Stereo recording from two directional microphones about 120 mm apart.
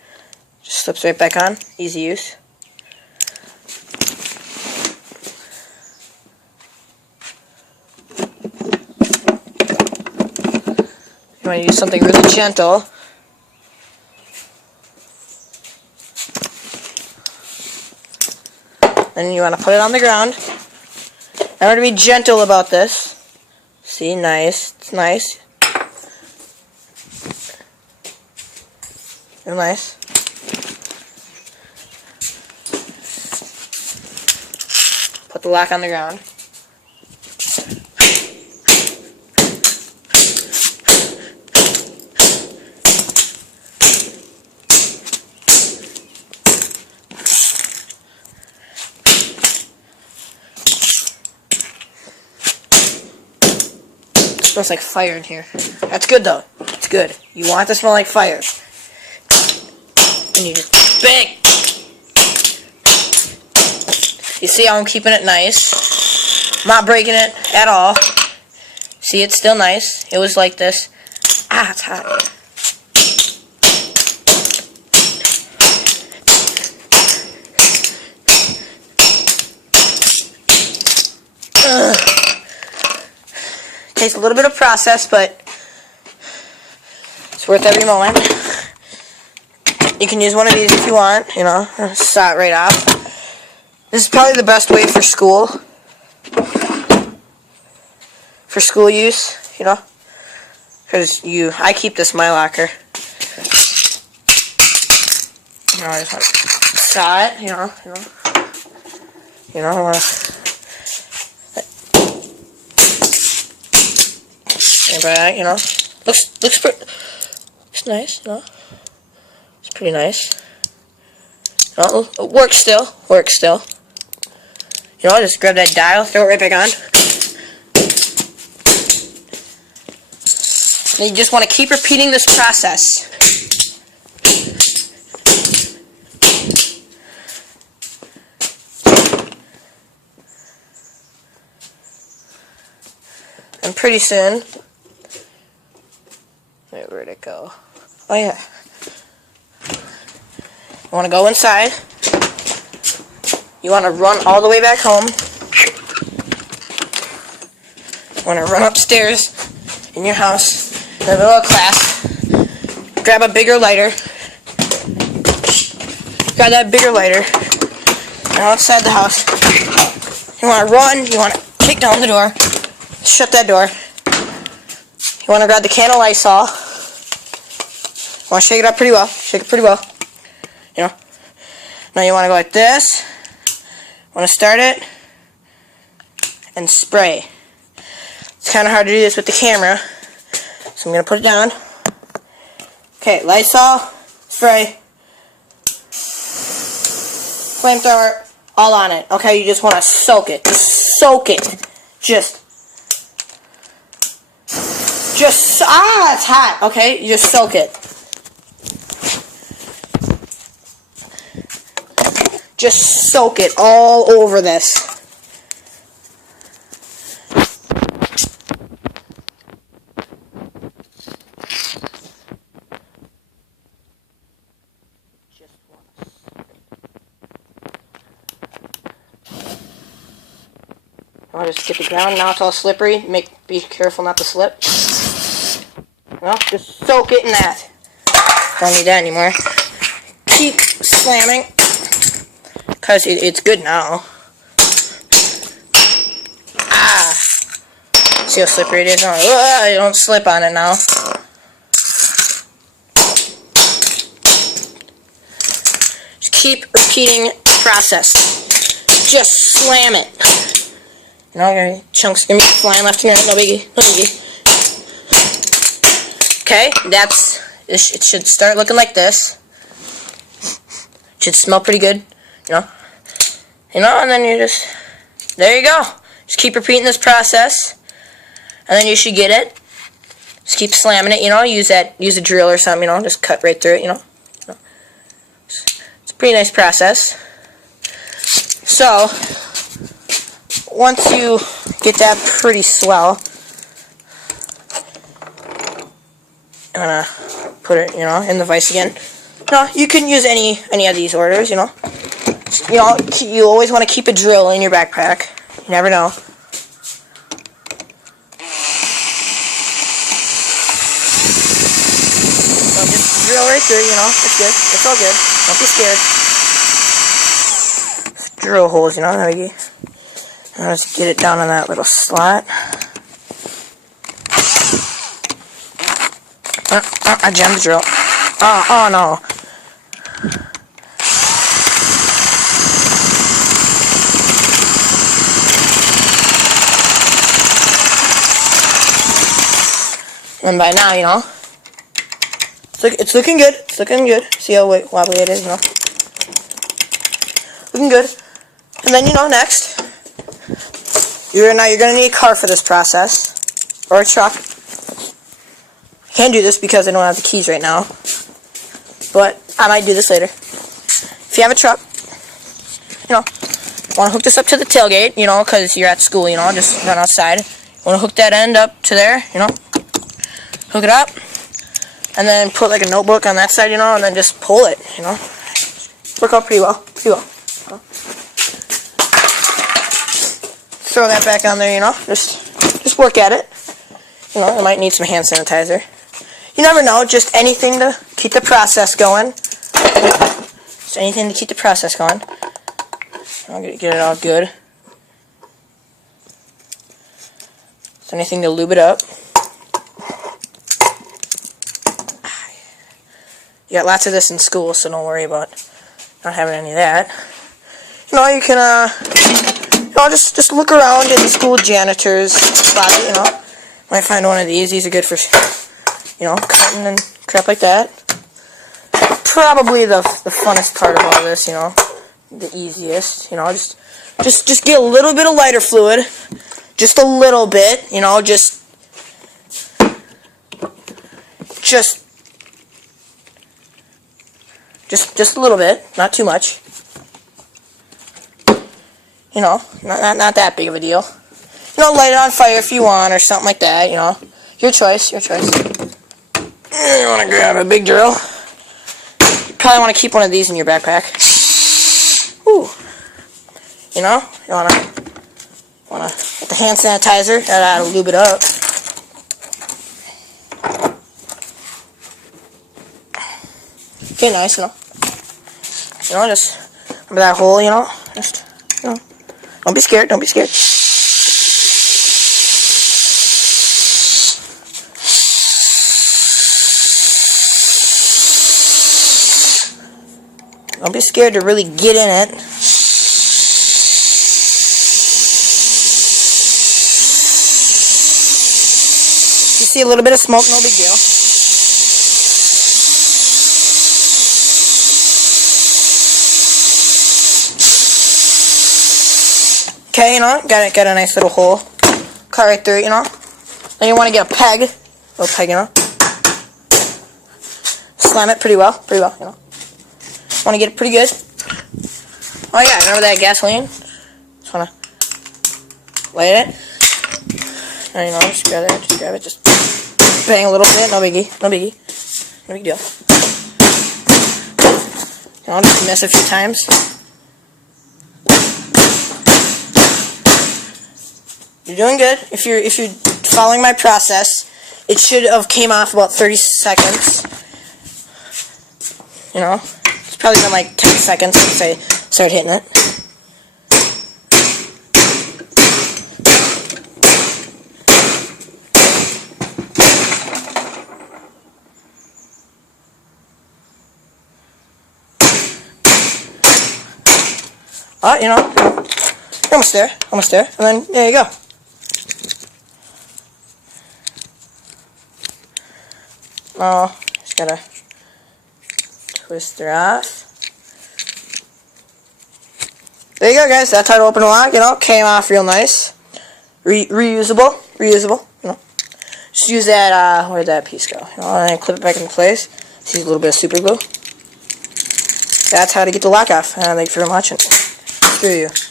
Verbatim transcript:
Just slips right back on. Easy use. You want to use something really gentle. Then you want to put it on the ground. Remember to be gentle about this. See, nice. It's nice. Real nice. Put the lock on the ground. It smells like fire in here. That's good though. It's good. You want it to smell like fire. And you just bang. You see how I'm keeping it nice. I'm not breaking it at all. See, it's still nice. It was like this. Ah, it's hot. Ugh. Takes a little bit of process, but it's worth every moment. You can use one of these if you want, you know, saw it right off. This is probably the best way for school. For school use, you know. Because you, I keep this in my locker. You know, I just want to saw it, you know, you know. You know, I want to. But, you know, looks looks pretty. It's nice, you know. It's pretty nice. You know, it works still. Works still. You know, just grab that dial, throw it right back on. And you just want to keep repeating this process. And pretty soon. Wait, where'd it go? Oh yeah. You want to go inside. You want to run all the way back home. You want to run upstairs in your house in the middle of class. Grab a bigger lighter. Grab that bigger lighter. And outside the house. You want to run. You want to kick down the door. Shut that door. You want to grab the can of Lysol. You want to shake it up pretty well. Shake it pretty well. You know. Now you want to go like this. You want to start it. And spray. It's kind of hard to do this with the camera. So I'm going to put it down. Okay, Lysol. Spray. Flamethrower. All on it. Okay, you just want to soak it. Just soak it. Just. Just, ah, it's hot. Okay, you just soak it. Just soak it all over this. Just once. I'll just get the ground. Now it's all slippery. Make be careful not to slip. Well, just soak it in that. Don't need that anymore. Keep slamming. Because it, it's good now. Ah! See how slippery it is now? Ugh, I don't slip on it now. Just keep repeating the process. Just slam it. You know, your chunks gonna be flying left and right. No biggie. No biggie. Okay, that's, it should start looking like this. It should smell pretty good, you know. You know, and then you just, there you go. Just keep repeating this process, and then you should get it. Just keep slamming it, you know. Use that, use a drill or something, you know. Just cut right through it, you know. It's a pretty nice process. So, once you get that pretty swell, I'm gonna put it, you know, in the vise again. No, you can use any any of these orders, you know. You know, you always want to keep a drill in your backpack. You never know. So just drill right through, you know. It's good. It's all good. Don't be scared. Just drill holes, you know. How you just get it down on that little slot. Uh, uh, I jammed the drill. Oh, oh no. And by now, you know, it's, look, it's looking good. It's looking good. See how wobbly it is, you know. Looking good. And then, you know, next, you're now you're gonna need a car for this process, or a truck. I can't do this because I don't have the keys right now, but I might do this later. If you have a truck, you know, want to hook this up to the tailgate, you know, because you're at school, you know, just run outside. You want to hook that end up to there, you know, hook it up, and then put like a notebook on that side, you know, and then just pull it, you know. Work out pretty well, pretty well. You know. Throw that back on there, you know, just, just work at it. You know, I might need some hand sanitizer. You never know, just anything to keep the process going. Just anything to keep the process going. I'll get it all good. Just anything to lube it up. You got lots of this in school, so don't worry about not having any of that. You know, you can, uh, you know, just, just look around in the school janitor's closet, you know. Might find one of these. These are good for, you know, cutting and crap like that. Probably the the funnest part of all this, you know, the easiest. You know, just just just get a little bit of lighter fluid, just a little bit. You know, just just just just a little bit, not too much. You know, not not not that big of a deal. You know, light it on fire if you want, or something like that, you know. Your choice, your choice. You want to grab a big drill. You probably want to keep one of these in your backpack. Ooh. You know, you want to, want to, with the hand sanitizer, that'll lube it up. Okay, nice, you know. You know, just, remember that hole, you know. Just, you know, don't be scared, don't be scared. Don't be scared to really get in it. You see a little bit of smoke, no big deal. Okay, you know, got it, got a nice little hole. Cut right through it, you know. Then you want to get a peg. A little peg, you know. Slam it pretty well, pretty well, you know. Want to get it pretty good. Oh yeah, remember that gasoline? Just want to light it. And, you know, just grab it, just grab it, just bang a little bit, no biggie, no biggie. No big deal. You know, just miss a few times. You're doing good. If you're if you're following my process, it should have came off about thirty seconds. You know? Probably been like ten seconds since I started hitting it. Oh, you know, you're almost there, almost there, and then there you go. Oh, just gotta twist her off. There you go, guys. That's how to open a lock. You know, came off real nice. Re reusable, reusable. You know, just use that. Uh, where'd that piece go? You know, and then clip it back into place. Just use a little bit of super glue. That's how to get the lock off. And uh, thank you very much, and screw you.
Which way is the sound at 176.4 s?
30° right (ahead or behind).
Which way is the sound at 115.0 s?
20° right (ahead or behind).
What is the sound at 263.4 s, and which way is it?
Speech, 40° right (ahead or behind).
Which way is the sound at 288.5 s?
30° right (ahead or behind).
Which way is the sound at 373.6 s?
10° right (ahead or behind).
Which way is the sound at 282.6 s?
15° right (ahead or behind).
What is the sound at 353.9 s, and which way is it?
A woman's voice, 20° right (ahead or behind).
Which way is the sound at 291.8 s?
20° right (ahead or behind).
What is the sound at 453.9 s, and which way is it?
Speech, centre (ahead or behind).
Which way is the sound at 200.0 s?
10° right (ahead or behind).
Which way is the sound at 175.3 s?
30° right (ahead or behind).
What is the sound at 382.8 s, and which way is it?
Speech, 35° right (ahead or behind).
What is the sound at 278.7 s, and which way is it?
Speech, 5° right (ahead or behind).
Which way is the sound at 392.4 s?
35° right (ahead or behind).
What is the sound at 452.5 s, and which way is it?
Speech, 5° left (ahead or behind).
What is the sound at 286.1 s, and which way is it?
Speech, 15° right (ahead or behind).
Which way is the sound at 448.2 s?
50° right (ahead or behind).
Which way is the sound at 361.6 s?
15° right (ahead or behind).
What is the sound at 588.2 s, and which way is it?
Speech, 35° right (ahead or behind).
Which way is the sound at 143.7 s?
25° right (ahead or behind).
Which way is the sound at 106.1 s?
25° right (ahead or behind).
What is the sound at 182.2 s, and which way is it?
Speech, 10° right (ahead or behind).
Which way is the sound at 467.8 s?
35° right (ahead or behind).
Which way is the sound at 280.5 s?
5° right (ahead or behind).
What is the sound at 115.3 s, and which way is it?
Speech, 35° right (ahead or behind).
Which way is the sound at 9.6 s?
25° right (ahead or behind).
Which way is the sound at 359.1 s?
15° right (ahead or behind).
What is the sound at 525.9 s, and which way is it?
Speech, 15° right (ahead or behind).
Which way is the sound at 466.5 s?
20° right (ahead or behind).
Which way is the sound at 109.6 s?
20° right (ahead or behind).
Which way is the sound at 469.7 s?
25° right (ahead or behind).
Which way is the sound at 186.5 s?
10° right (ahead or behind).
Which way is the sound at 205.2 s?
30° right (ahead or behind).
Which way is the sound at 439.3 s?
30° right (ahead or behind).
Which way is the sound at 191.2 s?
50° right (ahead or behind).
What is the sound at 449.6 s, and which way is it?
Speech, 15° right (ahead or behind).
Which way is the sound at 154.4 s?
15° right (ahead or behind).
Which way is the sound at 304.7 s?
15° right (ahead or behind).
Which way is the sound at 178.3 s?
15° right (ahead or behind).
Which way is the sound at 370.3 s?
5° right (ahead or behind).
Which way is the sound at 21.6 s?
10° right (ahead or behind).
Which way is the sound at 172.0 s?
20° right (ahead or behind).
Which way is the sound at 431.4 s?
5° left (ahead or behind).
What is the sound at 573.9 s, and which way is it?
Speech, 25° right (ahead or behind).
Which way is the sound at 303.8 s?
10° right (ahead or behind).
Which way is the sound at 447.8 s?
35° right (ahead or behind).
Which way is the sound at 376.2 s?
15° right (ahead or behind).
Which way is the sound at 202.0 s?
20° right (ahead or behind).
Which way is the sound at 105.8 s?
5° right (ahead or behind).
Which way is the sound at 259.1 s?
50° right (ahead or behind).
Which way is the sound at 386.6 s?
15° right (ahead or behind).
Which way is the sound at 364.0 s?
20° right (ahead or behind).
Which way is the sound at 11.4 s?
30° right (ahead or behind).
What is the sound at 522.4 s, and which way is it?
Speech, 5° left (ahead or behind).